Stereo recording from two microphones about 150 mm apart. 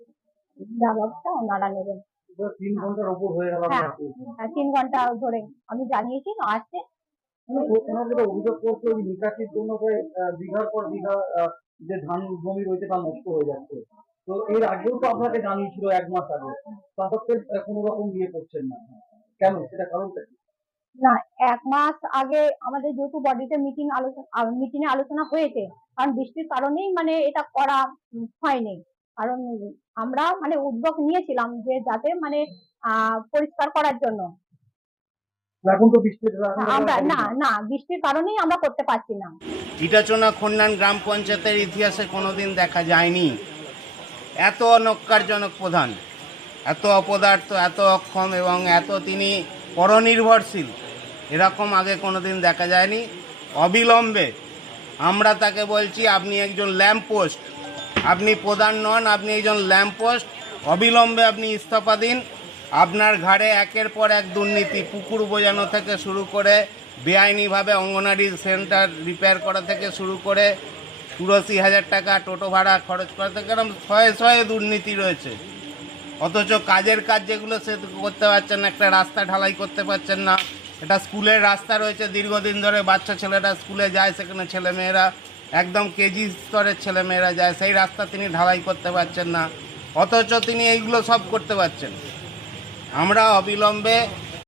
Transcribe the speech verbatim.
দাবাবটা নাড়া নেবেন। তিন ঘন্টার উপর হয়ে গেল। হ্যাঁ তিন ঘন্টা ধরে আমি জানিয়েছি আসছে। অভিযোগ করছে ওই নিকাশির জন্য বিঘার পর বিঘা যে ধান জমি রয়েছে তা নষ্ট হয়ে যাচ্ছে। তো এর আগেও তো আপনাকে জানিয়েছিল এক মাস আগে, তাতে কোনো রকম ইয়ে করছেন না কেন, সেটা কারণটা কি? না এক মাস আগে আমাদের যেহেতু বডিতে মিটিং আলোচনা মিটিং এ আলোচনা হয়েছে, কারণ বৃষ্টির কারণেই মানে এটা করা হয়নি। কারণ আমরা মানে উদ্যোগ নিয়েছিলাম যে যাতে মানে আহ পরিষ্কার করার জন্য। এখন তো বৃষ্টির আমরা না না বৃষ্টির কারণেই আমরা করতে পারছি না। ইটাচনা খন্নান গ্রাম পঞ্চায়েতের ইতিহাসে কোনোদিন দেখা যায়নি এত অনক্কারজনক প্রধান, এত অপদার্থ, এত অক্ষম এবং এত তিনি পরনির্ভরশীল, এরকম আগে কোনোদিন দেখা যায়নি। অবিলম্বে আমরা তাকে বলছি আপনি একজন ল্যাম্প পোস্ট, আপনি প্রধান নন, আপনি একজন ল্যাম্প পোস্ট। অবিলম্বে আপনি ইস্তফা দিন। আপনার ঘাড়ে একের পর এক দুর্নীতি, পুকুর বোঝানো থেকে শুরু করে বেআইনিভাবে অঙ্গনারী সেন্টার রিপেয়ার করা থেকে শুরু করে চুরাশি হাজার টাকা টোটো ভাড়া খরচ করা থেকে এরকম শয়ে শয়ে দুর্নীতি রয়েছে। অথচ কাজের কাজ যেগুলো সে করতে পারছেন না, একটা রাস্তা ঢালাই করতে পারছেন না। এটা স্কুলের রাস্তা রয়েছে দীর্ঘদিন ধরে, বাচ্চা ছেলেরা স্কুলে যায়, সেখানে ছেলেমেয়েরা একদম কেজি স্তরের ছেলেমেয়েরা যায়, সেই রাস্তা তিনি ঢালাই করতে পারছেন না, অথচ তিনি এইগুলো সব করতে পারছেন। আমরা অবিলম্বে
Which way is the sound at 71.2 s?
30° left (ahead or behind).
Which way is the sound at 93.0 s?
25° left (ahead or behind).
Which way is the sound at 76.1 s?
25° left (ahead or behind).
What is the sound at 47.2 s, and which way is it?
A man's voice, 30° left (ahead or behind).